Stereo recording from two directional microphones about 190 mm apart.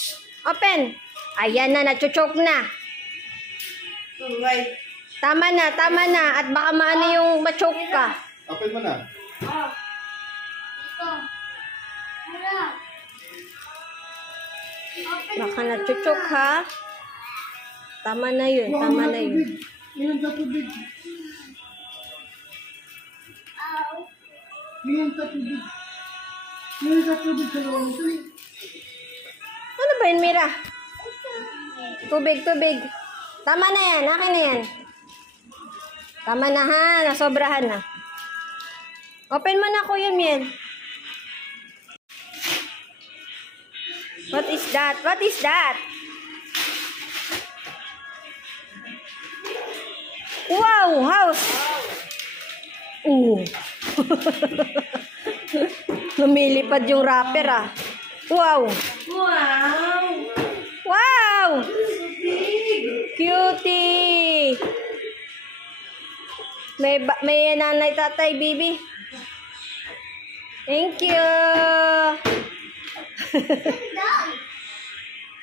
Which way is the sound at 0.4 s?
Centre (ahead or behind).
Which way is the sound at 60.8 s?
10° right (ahead or behind).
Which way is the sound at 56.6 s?
15° right (ahead or behind).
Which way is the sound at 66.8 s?
20° right (ahead or behind).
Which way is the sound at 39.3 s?
5° right (ahead or behind).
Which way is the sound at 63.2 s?
15° right (ahead or behind).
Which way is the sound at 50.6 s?
10° right (ahead or behind).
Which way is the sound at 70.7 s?
15° right (ahead or behind).